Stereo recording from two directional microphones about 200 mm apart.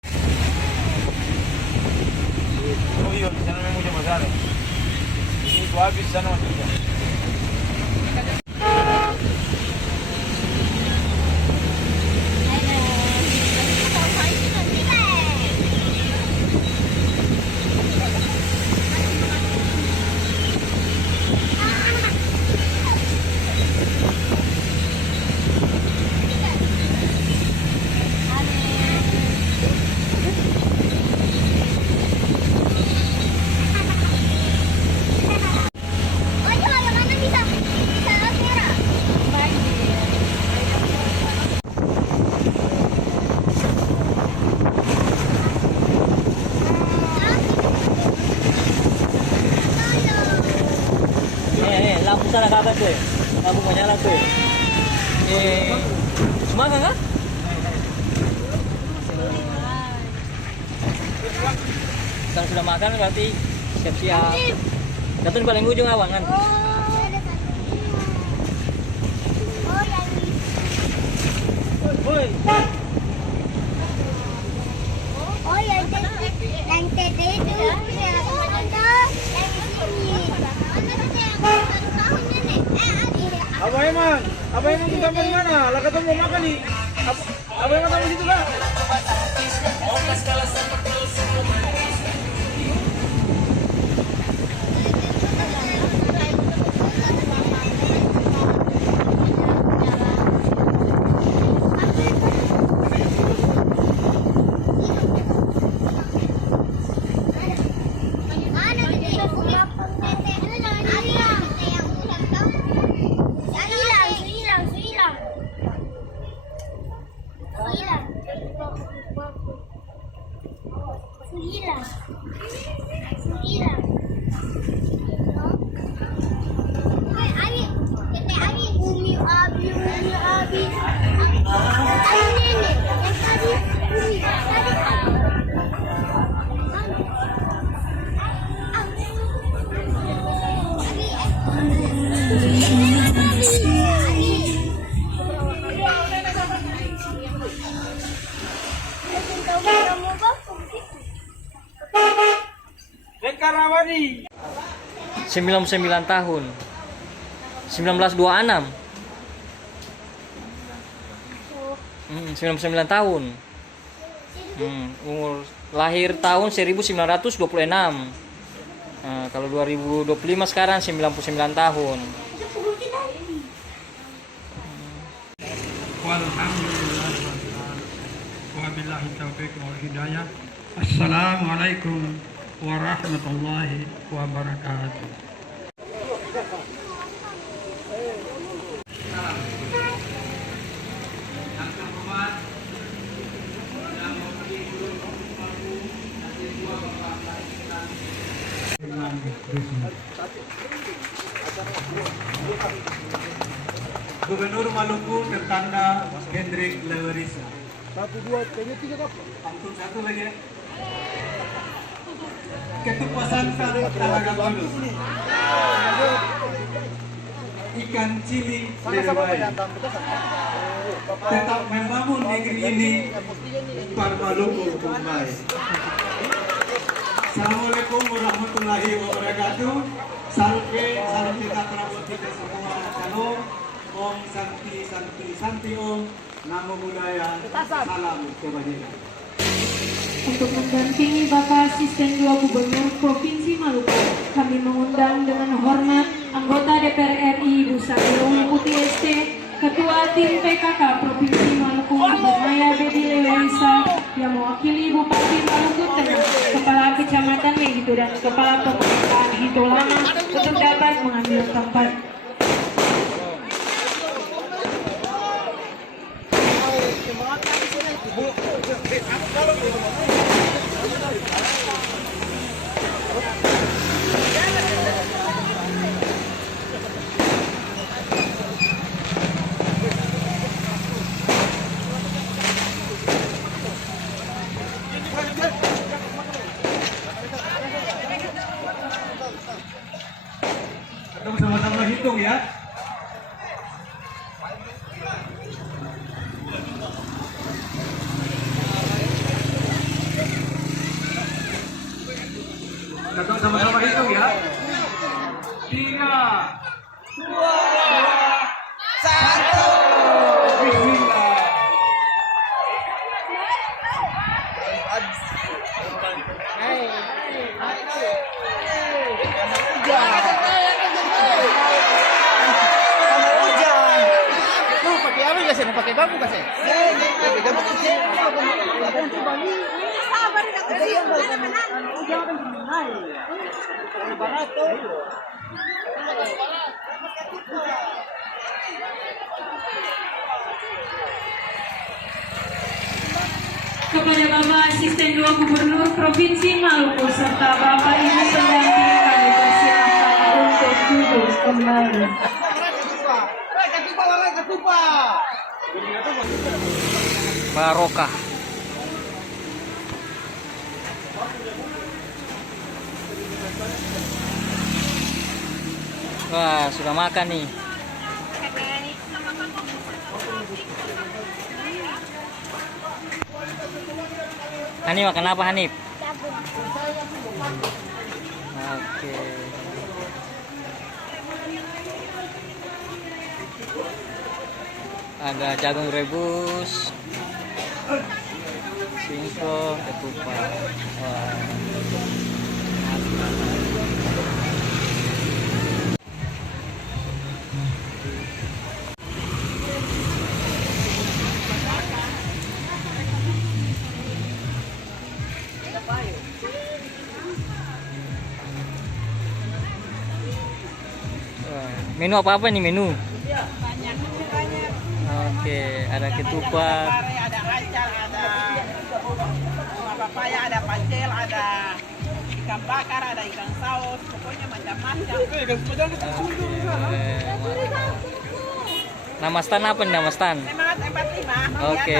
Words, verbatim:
Oye, quizá no me mucho pasar. Y tu hábito quizá no me mucho. Lampu sana kakak tuh, lampu menyala tuh. Eh, semangat nggak? Kalau sudah makan berarti siap-siap. Datang paling ujung awangan. Oh ya, yang tete itu yang di sini. Apa emang? Apa emang kita di mana? Lah ketemu mau makan nih. Apa apa emang kamu situ Kak? Hilang, hilang. Hey, Abi, tete Abi, umi Abi, umi Abi. Abi nenek, yang tadi umi, tadi Abi. sembilan puluh sembilan tahun sembilan belas dua puluh enam hmm, sembilan puluh sembilan tahun hmm, umur lahir tahun seribu sembilan ratus dua puluh enam. Nah, kalau dua ribu dua puluh lima sekarang sembilan puluh sembilan tahun. Walhamdulillah wabillahi taufiq wal hidayah. Assalamualaikum warahmatullahi wabarakatuh. Gubernur Maluku tertanda Hendrik Lewerisa. Satu dua tiga kapal. Antum satu lagi ya. Ketua Santan Talaga Bulus. Ikan cili Lebai. Tetap membangun negeri ini Par Maluku kembali. Assalamualaikum warahmatullahi wabarakatuh. Salam salam kita terabot kita semua. Shalom. Om Santi Santi Santi Om Namo Buddhaya. Salam kebajikan. Untuk mendampingi Bapak Asisten dua Gubernur Provinsi Maluku, kami mengundang dengan hormat anggota D P R R I Ibu Sairung Putih S C, Ketua Tim P K K Provinsi Maluku Ibu Maya Bedi Lelisa, yang mewakili Bupati Maluku Tengah, Kepala Kecamatan Megitu dan Kepala Pemerintahan Hitolama untuk dapat mengambil tempat. Kita sama-sama hitung ya. Kita sama-sama hitung ya. Tiga, dua, satu. Bismillah. Hey, pakai bambu kasih. Pakai bambu kasih. Sabar dah kasih. Jangan mengenai. Barat tu. Kepada Bapak Asisten dua Gubernur Provinsi Maluku serta Bapak Ibu pendamping kami persilakan untuk duduk kembali. Barokah. Wah, sudah makan nih. Hanif makan apa, Hanif? Oke. Ada jagung rebus, singkong, ketupat. Wah. Menu apa-apa nih menu? Banyak, banyak. Oke, ada ketupat. Ada acar, ada papaya, ada pacel, ada ikan bakar, ada ikan saus, pokoknya macam-macam. Nama stand apa nih nama stand? Semangat empat puluh lima. Oke.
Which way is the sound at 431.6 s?
Centre (ahead or behind).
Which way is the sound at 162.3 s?
Centre (ahead or behind).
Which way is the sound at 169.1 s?
Centre (ahead or behind).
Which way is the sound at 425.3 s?
40° right (ahead or behind).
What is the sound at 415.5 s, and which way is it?
Speech, centre (ahead or behind).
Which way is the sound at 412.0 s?
5° right (ahead or behind).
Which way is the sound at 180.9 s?
Centre (ahead or behind).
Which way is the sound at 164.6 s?
5° left (ahead or behind).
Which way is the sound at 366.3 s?
Centre (ahead or behind).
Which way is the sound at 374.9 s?
Centre (ahead or behind).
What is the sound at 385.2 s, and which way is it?
Speech, 5° left (ahead or behind).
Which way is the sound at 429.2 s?
Centre (ahead or behind).